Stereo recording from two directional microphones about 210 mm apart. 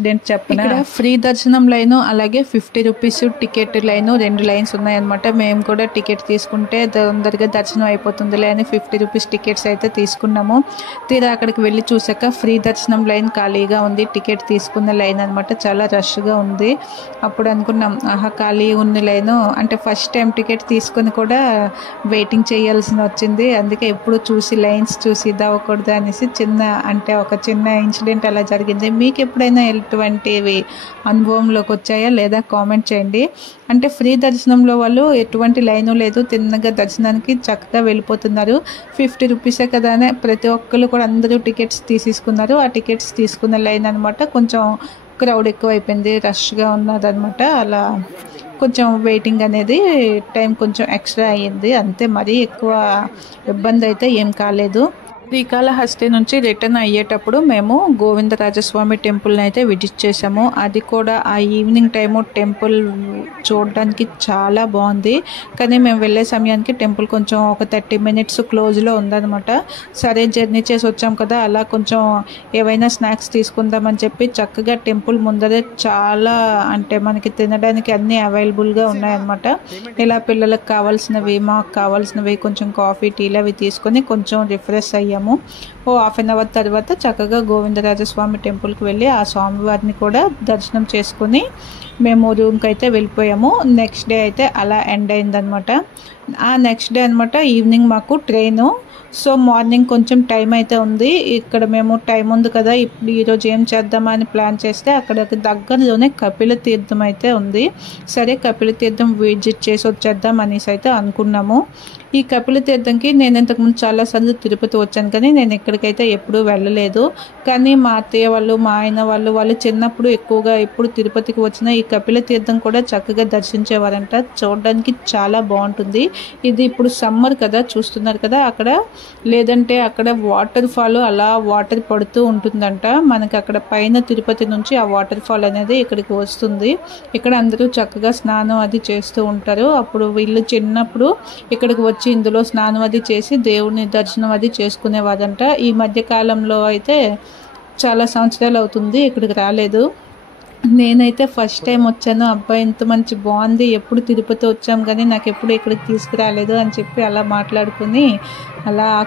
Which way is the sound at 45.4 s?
35° left (ahead or behind).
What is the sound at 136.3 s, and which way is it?
A woman's voice, 30° left (ahead or behind).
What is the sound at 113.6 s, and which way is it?
Speech, 30° left (ahead or behind).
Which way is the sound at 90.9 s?
30° left (ahead or behind).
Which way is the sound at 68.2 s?
35° left (ahead or behind).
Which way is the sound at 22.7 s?
40° left (ahead or behind).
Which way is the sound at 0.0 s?
35° left (ahead or behind).